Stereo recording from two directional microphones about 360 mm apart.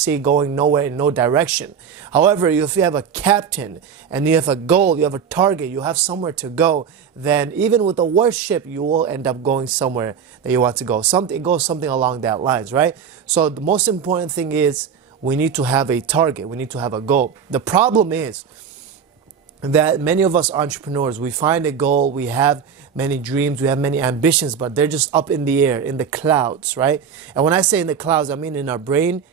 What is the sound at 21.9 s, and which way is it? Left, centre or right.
Speech, centre.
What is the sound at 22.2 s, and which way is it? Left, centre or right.
Speech, centre.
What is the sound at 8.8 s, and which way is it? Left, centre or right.
Speech, centre.